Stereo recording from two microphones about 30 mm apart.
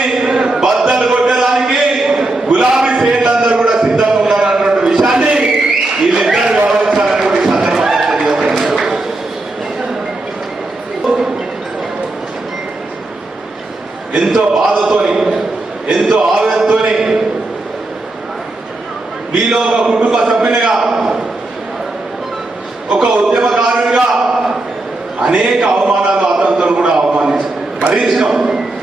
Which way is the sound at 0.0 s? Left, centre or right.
Centre.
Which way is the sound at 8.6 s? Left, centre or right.
Centre.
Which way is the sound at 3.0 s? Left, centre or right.
Right.